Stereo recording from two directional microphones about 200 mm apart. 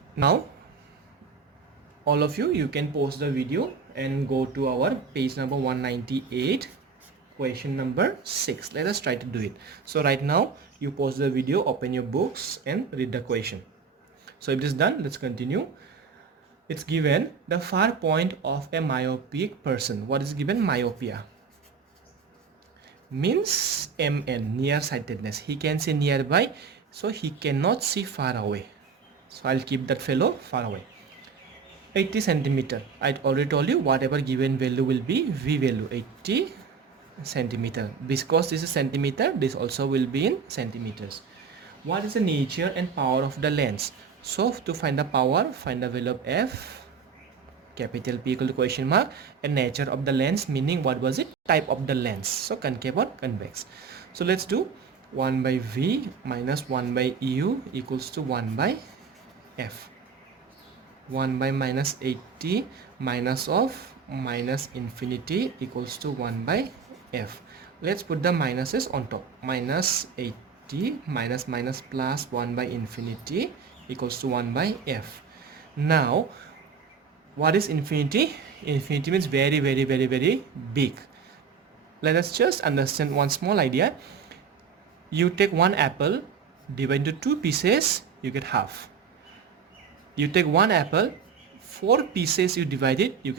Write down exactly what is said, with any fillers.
Now all of you, you can pause the video and go to our page number one ninety-eight, question number six. Let us try to do it. So right now you pause the video, open your books and read the question. So if it is done, let's continue. It's given the far point of a myopic person. What is given? Myopia means M N, nearsightedness. He can see nearby, so he cannot see far away. So I'll keep that fellow far away. eighty centimeter. I already told you whatever given value will be V value, eighty centimeter. Because this is centimeter, this also will be in centimeters. What is the nature and power of the lens? So to find the power, find the value of F, capital P equal to question mark, and nature of the lens, meaning what was it? Type of the lens. So concave or convex. So let's do one by V minus one by U equals to one by F. one by minus eighty minus of minus infinity equals to one by F. Let's put the minuses on top. Minus eighty minus minus plus one by infinity equals to one by F. Now what is infinity? Infinity means very very very very big. Let us just understand one small idea. You take one apple, divide into two pieces, you get half. You take one apple, four pieces you divide it, you get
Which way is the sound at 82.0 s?
55° right (ahead or behind).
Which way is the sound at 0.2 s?
60° right (ahead or behind).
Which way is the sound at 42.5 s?
55° right (ahead or behind).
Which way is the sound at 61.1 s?
55° right (ahead or behind).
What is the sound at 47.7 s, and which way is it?
Speech, 55° right (ahead or behind).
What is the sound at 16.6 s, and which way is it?
Speech, 55° right (ahead or behind).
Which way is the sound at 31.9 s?
55° right (ahead or behind).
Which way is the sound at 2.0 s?
55° right (ahead or behind).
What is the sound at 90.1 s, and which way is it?
Speech, 55° right (ahead or behind).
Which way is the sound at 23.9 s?
55° right (ahead or behind).